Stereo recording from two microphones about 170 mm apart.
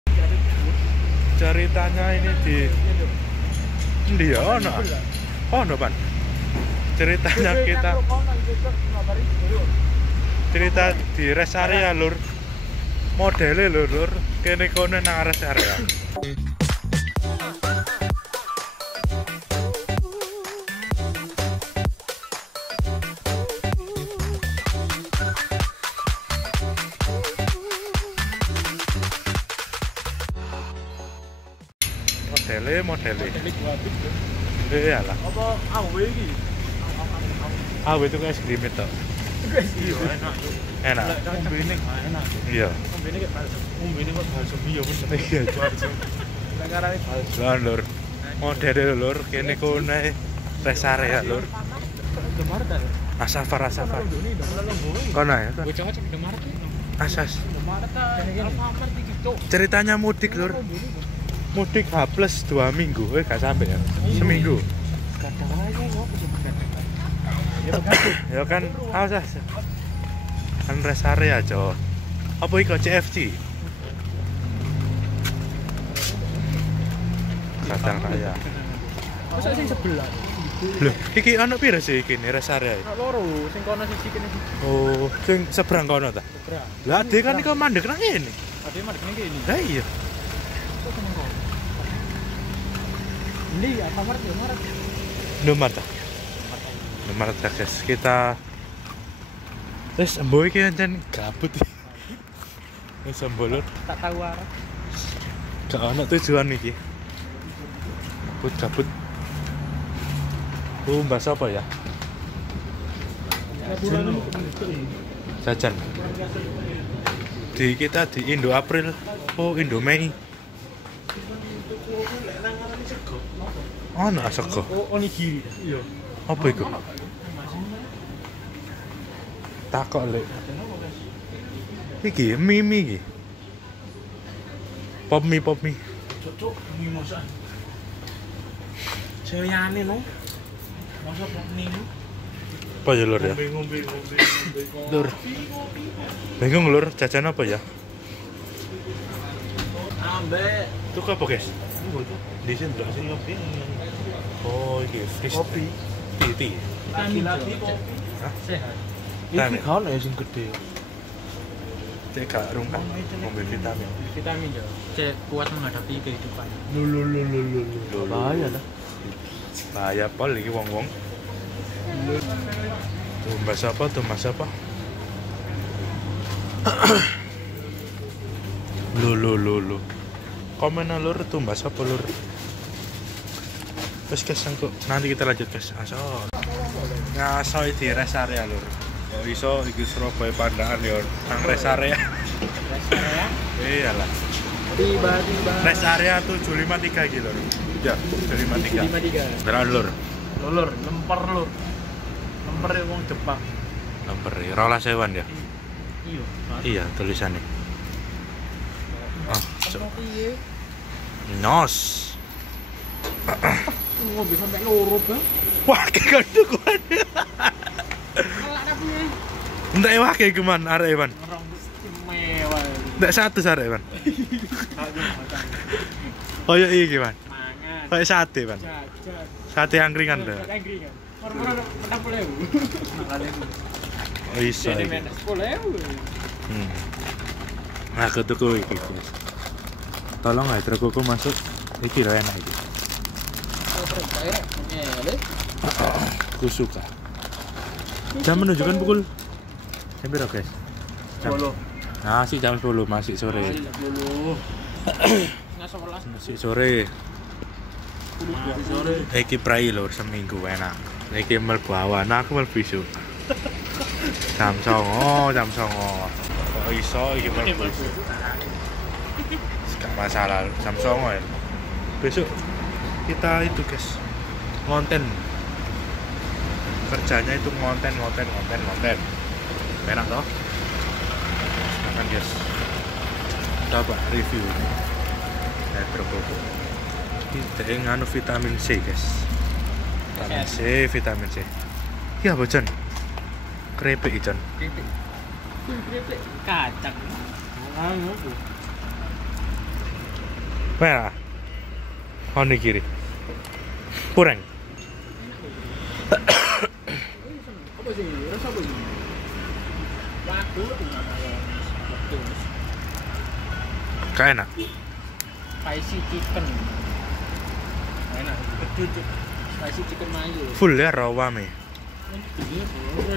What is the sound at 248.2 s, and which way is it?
Speech, 30° left (ahead or behind).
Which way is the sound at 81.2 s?
10° left (ahead or behind).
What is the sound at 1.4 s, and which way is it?
Speech, 5° right (ahead or behind).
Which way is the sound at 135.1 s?
Centre (ahead or behind).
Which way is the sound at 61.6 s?
25° right (ahead or behind).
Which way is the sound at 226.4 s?
5° left (ahead or behind).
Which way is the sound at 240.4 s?
10° left (ahead or behind).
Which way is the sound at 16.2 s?
Centre (ahead or behind).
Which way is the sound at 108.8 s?
20° left (ahead or behind).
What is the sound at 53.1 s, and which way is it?
Speech, 5° right (ahead or behind).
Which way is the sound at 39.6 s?
10° right (ahead or behind).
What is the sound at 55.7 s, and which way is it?
Speech, 70° right (ahead or behind).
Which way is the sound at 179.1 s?
15° left (ahead or behind).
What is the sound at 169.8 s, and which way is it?
Speech, 20° left (ahead or behind).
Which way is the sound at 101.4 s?
45° left (ahead or behind).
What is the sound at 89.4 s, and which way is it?
Speech, 10° left (ahead or behind).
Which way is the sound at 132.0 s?
15° right (ahead or behind).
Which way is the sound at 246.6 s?
40° left (ahead or behind).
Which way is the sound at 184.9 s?
10° right (ahead or behind).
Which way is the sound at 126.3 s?
5° right (ahead or behind).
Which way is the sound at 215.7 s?
10° right (ahead or behind).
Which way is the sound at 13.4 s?
15° right (ahead or behind).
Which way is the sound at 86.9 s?
20° left (ahead or behind).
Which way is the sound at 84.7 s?
25° left (ahead or behind).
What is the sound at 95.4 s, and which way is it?
Speech, 10° left (ahead or behind).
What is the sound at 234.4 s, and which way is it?
Speech, centre (ahead or behind).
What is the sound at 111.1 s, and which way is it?
Speech, 15° right (ahead or behind).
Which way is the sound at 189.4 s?
5° left (ahead or behind).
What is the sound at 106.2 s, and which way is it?
Speech, 15° left (ahead or behind).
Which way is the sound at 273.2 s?
Centre (ahead or behind).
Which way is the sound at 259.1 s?
5° left (ahead or behind).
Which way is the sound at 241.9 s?
30° left (ahead or behind).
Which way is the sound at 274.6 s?
Centre (ahead or behind).